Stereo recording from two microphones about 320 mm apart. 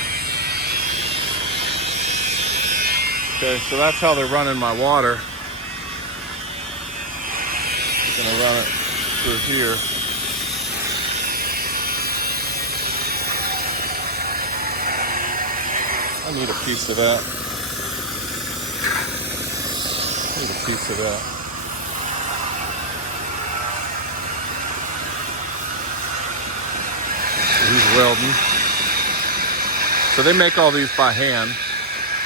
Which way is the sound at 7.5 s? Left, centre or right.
Right.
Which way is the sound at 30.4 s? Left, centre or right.
Centre.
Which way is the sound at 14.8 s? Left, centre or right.
Right.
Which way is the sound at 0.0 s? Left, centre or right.
Right.